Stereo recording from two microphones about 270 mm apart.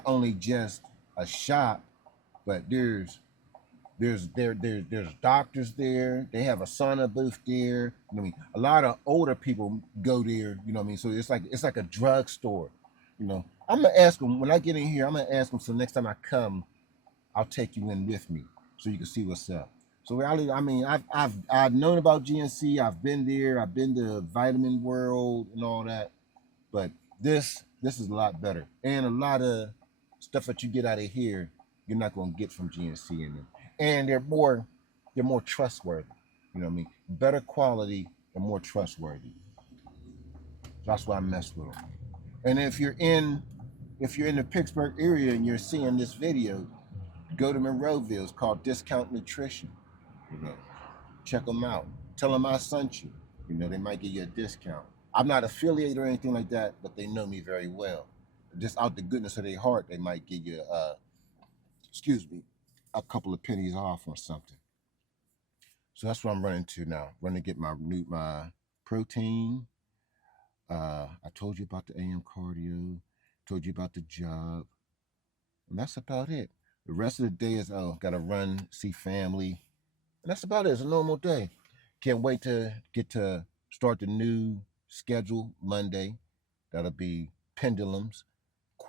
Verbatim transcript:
only just a shop, but there's there's there there there's doctors there. They have a sauna booth there. You know what I mean? A lot of older people go there. You know what I mean? So it's like it's like a drugstore. You know, I'm gonna ask them when I get in here. I'm gonna ask them. So next time I come, I'll take you in with me so you can see what's up. So really, I mean, I've I've I've known about G N C. I've been there. I've been to Vitamin World and all that, but this this is a lot better, and a lot of stuff that you get out of here, you're not gonna get from G N C in them. And they're more they're more trustworthy. You know what I mean? Better quality and more trustworthy. That's why I mess with them. And if you're in if you're in the Pittsburgh area and you're seeing this video, go to Monroeville. It's called Discount Nutrition. You know, check them out. Tell them I sent you. You know, they might give you a discount. I'm not affiliated or anything like that, but they know me very well. Just out the goodness of their heart, they might give you, uh, excuse me, a couple of pennies off or something. So that's what I'm running to now. Running to get my new my protein. Uh, I told you about the A M cardio. Told you about the job. And that's about it. The rest of the day is, oh, got to run, see family. And that's about it. It's a normal day. Can't wait to get to start the new schedule Monday. That'll be pendulums.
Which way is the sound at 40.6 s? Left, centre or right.
Centre.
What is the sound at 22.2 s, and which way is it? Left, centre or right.
Speech, centre.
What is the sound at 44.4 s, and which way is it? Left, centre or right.
Speech, centre.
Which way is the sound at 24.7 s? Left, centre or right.
Right.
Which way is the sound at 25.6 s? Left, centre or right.
Centre.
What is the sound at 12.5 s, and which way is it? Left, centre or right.
Speech, right.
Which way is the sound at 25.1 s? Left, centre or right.
Right.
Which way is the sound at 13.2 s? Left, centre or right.
Centre.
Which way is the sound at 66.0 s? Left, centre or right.
Centre.